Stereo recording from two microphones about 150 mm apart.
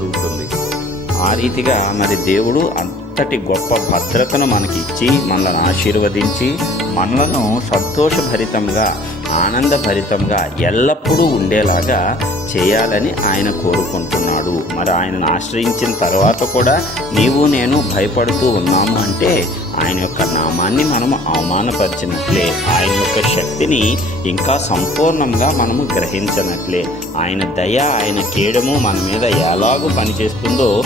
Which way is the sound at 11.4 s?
70° left (ahead or behind).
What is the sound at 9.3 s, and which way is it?
Speech, 55° left (ahead or behind).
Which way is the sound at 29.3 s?
45° left (ahead or behind).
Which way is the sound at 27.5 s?
50° left (ahead or behind).